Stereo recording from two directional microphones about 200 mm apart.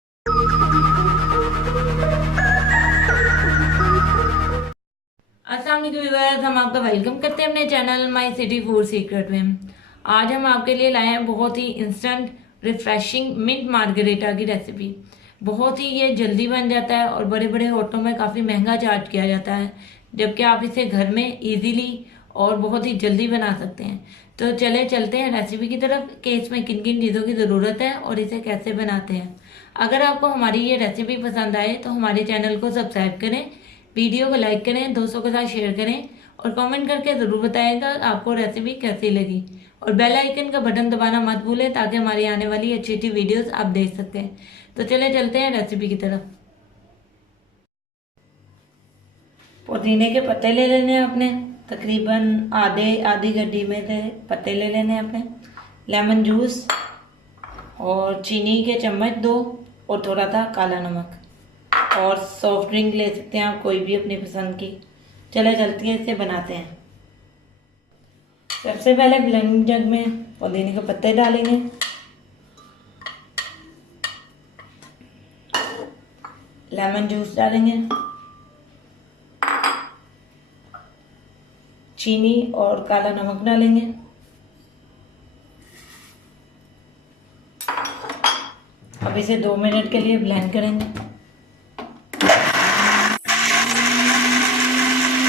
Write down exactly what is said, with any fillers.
अस्सलाम वालेकुम व्यूअर्स, हम आपका वेलकम करते हैं अपने channel my city food secret में। आज हम आपके लिए लाए हैं बहुत ही इंस्टेंट रिफ्रेशिंग मिंट मार्गरेटा की रेसिपी। बहुत ही ये जल्दी बन जाता है और बड़े बड़े होटलों में काफ़ी महंगा चार्ज किया जाता है, जबकि आप इसे घर में इजीली और बहुत ही जल्दी बना सकते हैं। तो चले चलते हैं रेसिपी की तरफ कि इसमें किन किन चीज़ों की ज़रूरत है और इसे कैसे बनाते हैं। अगर आपको हमारी ये रेसिपी पसंद आए तो हमारे चैनल को सब्सक्राइब करें, वीडियो को लाइक करें, दोस्तों के साथ शेयर करें और कमेंट करके ज़रूर बताएगा आपको रेसिपी कैसी लगी। और बेल आइकन का बटन दबाना मत भूलें ताकि हमारी आने वाली अच्छी अच्छी वीडियोस आप देख सकें। तो चले चलते हैं रेसिपी की तरफ। पुदीने के पत्ते ले लेने हैं आपने, तकरीबन आधे आधी गड्डी में से पत्ते ले लेने हैं आपने। लेमन जूस और चीनी के चम्मच दो और थोड़ा सा काला नमक और सॉफ्ट ड्रिंक ले सकते हैं आप कोई भी अपनी पसंद की। चले चलती है इसे बनाते हैं। सबसे पहले ब्लेंडिंग जग में पुदीने के पत्ते डालेंगे, लेमन जूस डालेंगे, चीनी और काला नमक डालेंगे, अब इसे दो मिनट के लिए ब्लेंड करेंगे।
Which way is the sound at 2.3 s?
Centre (ahead or behind).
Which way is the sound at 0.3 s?
Centre (ahead or behind).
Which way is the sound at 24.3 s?
55° left (ahead or behind).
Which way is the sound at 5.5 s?
55° left (ahead or behind).